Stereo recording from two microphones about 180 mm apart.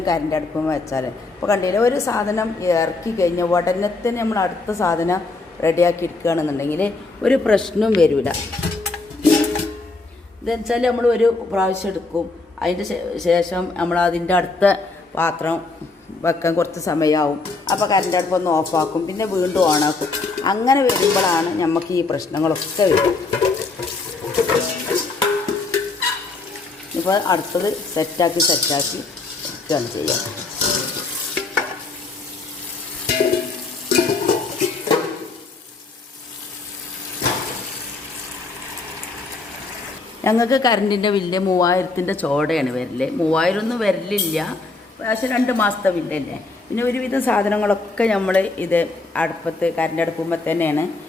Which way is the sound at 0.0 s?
20° left (ahead or behind).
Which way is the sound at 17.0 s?
20° left (ahead or behind).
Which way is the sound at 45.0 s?
10° left (ahead or behind).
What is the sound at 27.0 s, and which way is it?
Speech, 20° left (ahead or behind).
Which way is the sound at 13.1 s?
5° left (ahead or behind).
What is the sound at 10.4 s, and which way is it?
A woman's voice, centre (ahead or behind).